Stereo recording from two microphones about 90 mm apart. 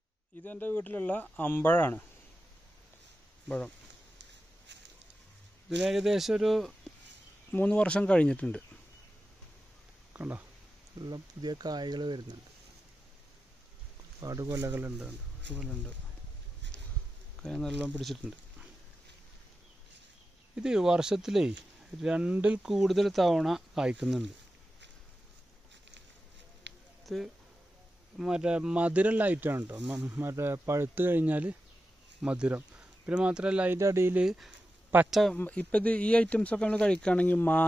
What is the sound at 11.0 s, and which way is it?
Speech, 50° right (ahead or behind).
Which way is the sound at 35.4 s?
15° left (ahead or behind).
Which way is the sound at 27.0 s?
Centre (ahead or behind).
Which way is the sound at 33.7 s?
30° right (ahead or behind).